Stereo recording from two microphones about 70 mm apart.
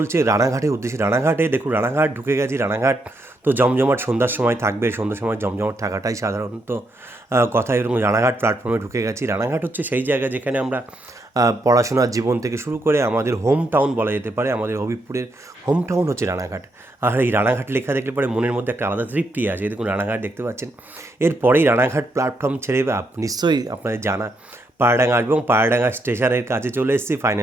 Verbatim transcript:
চলছে রানাঘাটের উদ্দেশ্যে। রানাঘাটে দেখুন, রানাঘাট ঢুকে গেছি। রানাঘাট তো জমজমাট সন্ধ্যার সময় থাকবে, সন্ধ্যার সময় জমজমাট থাকাটাই সাধারণত কথা। এবং রানাঘাট প্ল্যাটফর্মে ঢুকে গেছি। রানাঘাট হচ্ছে সেই জায়গা যেখানে আমরা পড়াশোনার জীবন থেকে শুরু করে আমাদের হোম টাউন বলা যেতে পারে, আমাদের হবিবপুরের হোম টাউন হচ্ছে রানাঘাট। আর এই রানাঘাট লেখা দেখলে পরে মনের মধ্যে একটা আলাদা তৃপ্তি আছে। দেখুন রানাঘাট দেখতে পাচ্ছেন। এরপরেই রানাঘাট প্ল্যাটফর্ম ছেড়ে নিশ্চয়ই আপনাদের জানা পায়রাডাঙ্গা আসবে, এবং পায়রাডাঙ্গা স্টেশনের কাছে চলে এসেছি। ফাইনাল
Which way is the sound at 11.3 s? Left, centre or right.
Right.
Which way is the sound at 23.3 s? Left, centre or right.
Right.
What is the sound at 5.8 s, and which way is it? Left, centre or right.
Speech, right.